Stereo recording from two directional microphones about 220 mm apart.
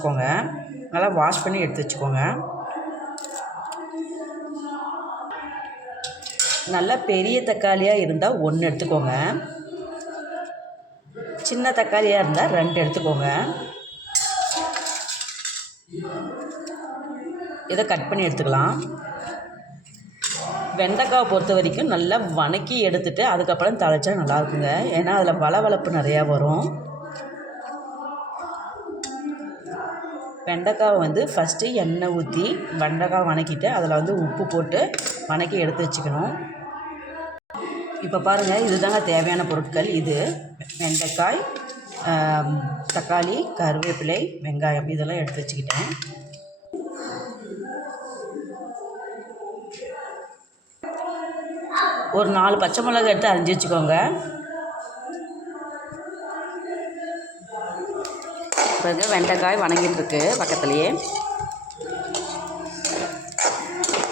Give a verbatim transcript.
வச்சுக்கோங்க. நல்லா வாஷ் பண்ணி எடுத்து வச்சுக்கோங்க. நல்லா பெரிய தக்காளியாக இருந்தால் ஒன்று எடுத்துக்கோங்க. சின்ன தக்காளியாக இருந்தால் ரெண்டு எடுத்துக்கோங்க. இதை கட் பண்ணி எடுத்துக்கலாம். வெண்டைக்காவை பொறுத்த வரைக்கும் நல்லா வணக்கி எடுத்துகிட்டு அதுக்கப்புறம் தாளிச்சா நல்லாயிருக்குங்க. ஏன்னா அதில் வளவளப்பு நிறையா வரும். வெண்டைக்காவை வந்து ஃபஸ்ட்டு எண்ணெய் ஊற்றி வெண்டைக்காய் வணக்கிட்டு அதில் வந்து உப்பு போட்டு வணக்கி எடுத்து வச்சுக்கணும். இப்போ பாருங்கள், இதுதாங்க தேவையான பொருட்கள். இது வெண்டைக்காய், தக்காளி, கருவேப்பிலை, வெங்காயம் இதெல்லாம் எடுத்து வச்சுக்கிட்டேன். ஒரு நாலு பச்சை மிளகாய் எடுத்து அரிஞ்சு வச்சுக்கோங்க. பாருங்க, வெண்டைக்காய் வணங்கிட்டுருக்கு பக்கத்துலேயே.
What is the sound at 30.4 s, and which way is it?
A woman's voice, 20° right (ahead or behind).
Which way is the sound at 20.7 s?
20° right (ahead or behind).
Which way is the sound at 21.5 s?
20° right (ahead or behind).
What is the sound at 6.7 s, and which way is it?
A woman's voice, 15° right (ahead or behind).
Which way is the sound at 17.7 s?
15° right (ahead or behind).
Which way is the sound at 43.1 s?
15° right (ahead or behind).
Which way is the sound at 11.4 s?
10° right (ahead or behind).